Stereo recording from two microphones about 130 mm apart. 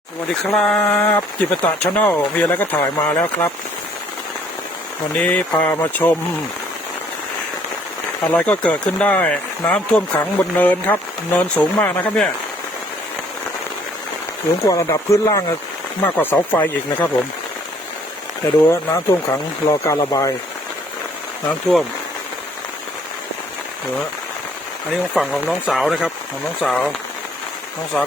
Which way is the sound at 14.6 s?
25° left (ahead or behind).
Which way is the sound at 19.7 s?
25° left (ahead or behind).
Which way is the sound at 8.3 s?
10° left (ahead or behind).